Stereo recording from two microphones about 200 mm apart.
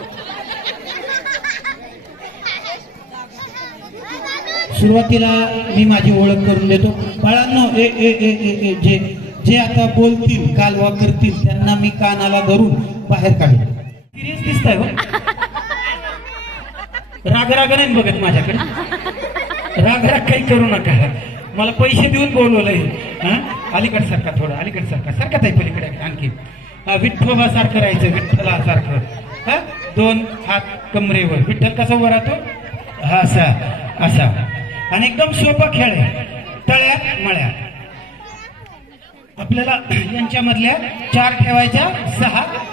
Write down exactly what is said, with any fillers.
सुरुवातीला मी माझी ओळख करून देतो. बाळांनो, ए ए ए ए जे जे आता बोलतील कालवा करतील त्यांना मी कानाला धरून बाहेर काढेल. सिरियस दिसताय हो, राग राग नाही बघत माझ्याकडे, राग राग काही करू नका. मला पैसे देऊन बोलवलंय. हा, अलीकडे सारखा, थोडं अलीकडे सारखा, सारखा ताई पलीकडे आणखी. विठ्ठोबा सारखं राहायचं, विठ्ठला सारखं. हा, दोन हात कमरेवर. विठ्ठल कसा उभा राहतो? हा, असा असा. आणि एकदम सोपा खेळ आहे, तळ्या मळ्या. आपल्याला यांच्यामधल्या चार ठेवायच्या, सहा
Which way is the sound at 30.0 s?
35° left (ahead or behind).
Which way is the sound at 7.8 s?
55° left (ahead or behind).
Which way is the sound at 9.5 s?
50° left (ahead or behind).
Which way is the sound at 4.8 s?
45° right (ahead or behind).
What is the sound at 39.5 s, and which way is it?
A man's voice, 40° left (ahead or behind).